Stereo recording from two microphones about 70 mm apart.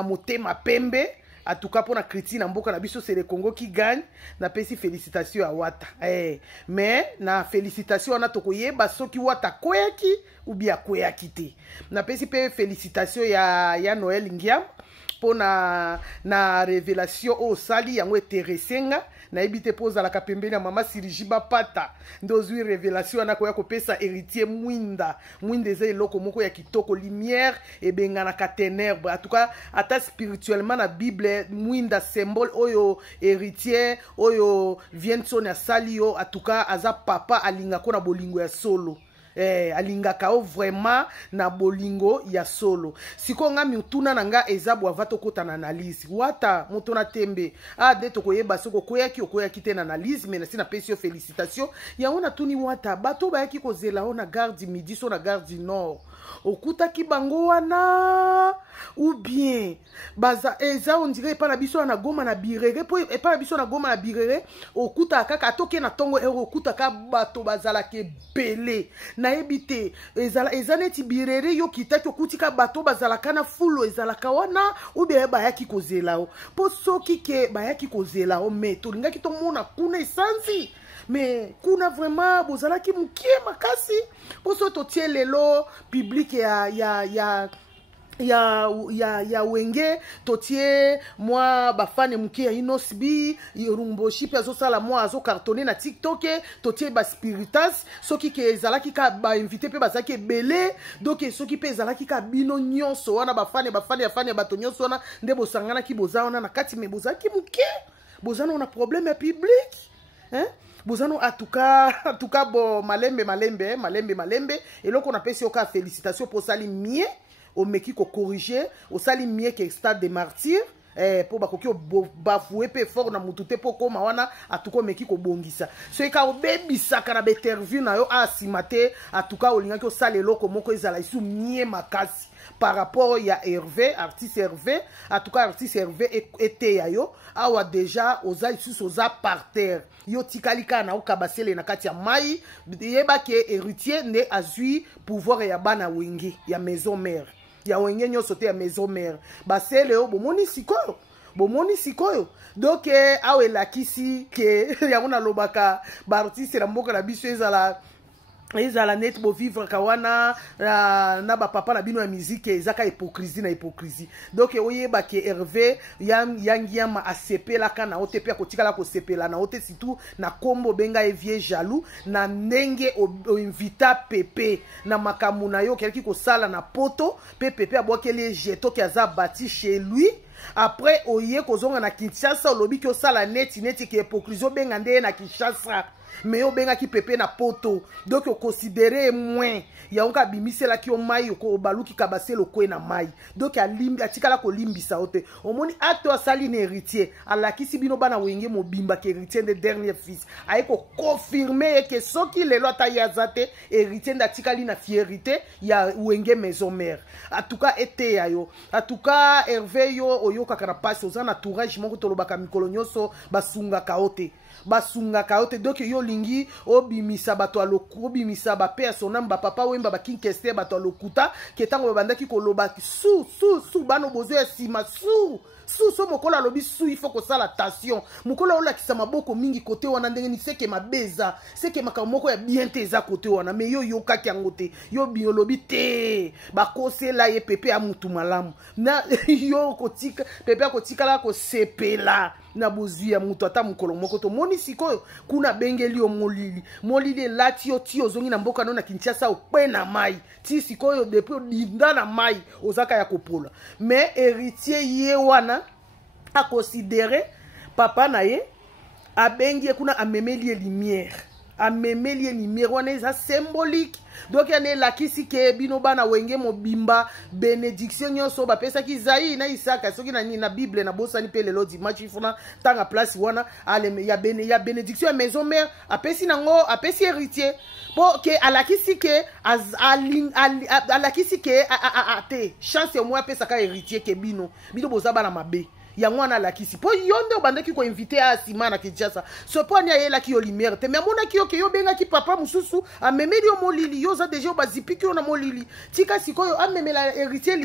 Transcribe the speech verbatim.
motema pembe. En tout cas pour la critique na mboka na biso c'est le Congo qui gagne. Na pesi félicitations à Wata. Eh mais na félicitations na tokoyeba soki Wata kweki ou bien kweki te. Na pesi pe félicitations ya ya Noël Ngiam pour na na révélation au sali yango eteresenga na ebite poza la kapembeni ya mama Sirijiba Pata ndozwi révélation na koya kopesa héritier mwinda mwinda eza eloko moko ya kitoko lumière ebenga na katenerbe en tout cas ata spirituellement na Bible mwinda symbole oyo héritier oyo viensone ya sali yo en tout cas aza papa alinga ko na bolingo ya solo. Eh, alinga kao vraiment na bolingo ya solo. Siko nga mituna nanga ezabu avato kota na analyse. Wata mutuna tembe. Ah de to koyeba soko koyaki okoyaki te na analyse mais na sina pesio félicitations. Ya ona tuni Wata bato ba yaki kozela ona garde midi so na garde nord. Okuta ki bango wana ou bien baza eza on dirait pas na biso na goma na birere po e pas na biso na goma na birere okuta kaka atoke na tongo e okuta ka bato bazala ke belé na ebite ezala ezaneti birere yo kitaki okutika bato bazala kana fulo ezala kawana ou bien ba yaki kozela o po soki ke ba yaki kozela o mais to linga ki to mona kuna esanzi. Mais kuna vraiment bozala ki mukie makasi poso to tie lelo public ya ya ya ya ya ya wenge totie moi bafane mukie ya Inosbi Yorumbo ship azo sala moi azo cartonner na TikTok totie ba spiritas soki ke ezalaki ka ba invité pe bazaki belé donc soki pe ezalaki ka bino nyonso wana bafane bafane bafane bato nyonso wana nde bosangana ki bozana na kati me bozaki mukie bozana on a problème public hein. Bozano en tout cas, en tout cas bon malembe malembe malembe malembe et là qu'on appelle si au cas félicitations pour sali mieux au meki ko corriger au sali mieux que stade des martyrs eh pour bakoki bafoué pe fort na mutute poko mawana atuko meki ko bongisa so eka obebisa kana interview na yo asimate en tout cas olinga ko sale loko moko ezala isu mieux makasi par rapport ya Hervé artiste Hervé en tout cas artiste Hervé était ya yo awa déjà oza isu oza par terre yo tikalika na okabasele na kati ya mai yeba ke héritier ne azui pouvoir ya bana wenge ya maison mère ya wenge nyoso te ya maison mère basele o bomoni sikoyo bomoni sikoyo donc awe lakisi ke ya ona lobaka ba artiste la mboka na biso ezala ezala net bo vivre kawana na, na ba papa na bino ya musique ezaka hypocrisie na hypocrisie donc oyeba ke Hervé yang yangiama asepela kana otepe akotikala ko sepela na ote situ na kombo benga e vie jaloux na ndenge o, o invita Pepe na makamu na yo kelki ko sala na poto pe Pepe abokeli jeto ki aza bâti chez lui. Après oye kozonga na Kinshasa olobi ki osala neti neti ki hypocrisie benga nde na Kinshasa mais o benga ki Pepe na poto donc o considérer moins ya onka bimisela ki o mai ko baluki kabase lokwe na mai donc a limbi atikala ko limbisa ote omoni acte asali na héritier alakisi bino bana wenge mobimba ke héritier de dernier fils ay ko confirmer que soki lelo atayazate héritier ndatikali na fierté ya wenge maison mère en tout cas été ayo en tout cas Hervé yo oyo kakana passe aux entourage moko tolobaka mikolo nyonso basunga kaote basunga kaote donc yo lingi obimisa bato aloku obimisa ba persona ba papa wemba ba kinkeste bato alokuta ketango bandaki koloba su su su bano bozo ya sima su su so mokola lobi su il faut que ça la attention mokola ola kisama boko mingi côté wana ndenge ni seke mabeza seke makamoko ya bien te za côté wana mais yo yo kaki angote yo bio lobi te ba kosela ye Pepe a mutu malamu na yo kotika Pepe kotika la ko sepela na bozu ya mutu ata mukolo moko to moni sikoyo kuna bengeli o molili molili lati yo ti ozongi na mboka no na Kinshasa okwe na mai ti sikoyo depuis linda na mai ozaka ya kopola mais héritier ye wana a considéré papa na ye a bengi kuna amemeli lumière amemeli lumière wana eza symbolique donc ane lakisi ke bino bana wenge mobimba bénédiction nyonso ba pesa ki Isaïe na Isaka soki na na Bible na bosani pe lelo dimanche ifuna tanga place wana ale ya bene ya bénédiction ya maison mère apesi nango apesi héritier po ke alakisi ke az aling alakisi ke ate chance yo moi pesa ka héritier ke bino bino bozaba na mabe yango na lakisi po yonde obandaki ko inviter a Simana Kinshasa so po nya yela ki yo lumière te mais mona ki yo ke yo benga ki papa mususu amemeli yo molili yo za déjà bazipi ki yo na molili tika sikoyo amemela héritier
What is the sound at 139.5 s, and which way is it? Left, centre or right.
Speech, right.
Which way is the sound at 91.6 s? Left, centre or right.
Centre.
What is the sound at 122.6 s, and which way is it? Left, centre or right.
A woman's voice, right.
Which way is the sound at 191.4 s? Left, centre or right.
Right.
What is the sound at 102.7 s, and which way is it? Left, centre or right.
Speech, centre.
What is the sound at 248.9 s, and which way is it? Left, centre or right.
Speech, right.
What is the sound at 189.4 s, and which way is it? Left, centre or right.
Speech, right.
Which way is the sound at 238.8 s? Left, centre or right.
Right.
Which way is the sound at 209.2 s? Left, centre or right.
Right.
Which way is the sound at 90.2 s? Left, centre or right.
Centre.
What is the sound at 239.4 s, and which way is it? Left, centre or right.
Speech, centre.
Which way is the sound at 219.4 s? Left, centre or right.
Centre.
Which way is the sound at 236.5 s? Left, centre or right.
Right.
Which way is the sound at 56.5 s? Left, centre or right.
Centre.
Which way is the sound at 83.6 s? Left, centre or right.
Right.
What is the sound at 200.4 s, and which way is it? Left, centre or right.
A woman's voice, right.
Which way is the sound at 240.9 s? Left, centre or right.
Right.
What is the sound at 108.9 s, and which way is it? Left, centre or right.
Speech, right.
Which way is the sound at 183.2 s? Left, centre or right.
Right.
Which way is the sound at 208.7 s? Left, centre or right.
Centre.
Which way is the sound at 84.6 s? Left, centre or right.
Centre.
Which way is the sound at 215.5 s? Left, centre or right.
Right.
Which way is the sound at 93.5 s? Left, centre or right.
Right.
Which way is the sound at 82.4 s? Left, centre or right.
Right.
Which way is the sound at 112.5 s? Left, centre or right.
Right.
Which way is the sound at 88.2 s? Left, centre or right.
Right.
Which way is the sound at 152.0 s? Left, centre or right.
Right.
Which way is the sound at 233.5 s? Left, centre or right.
Right.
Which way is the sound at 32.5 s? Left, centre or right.
Right.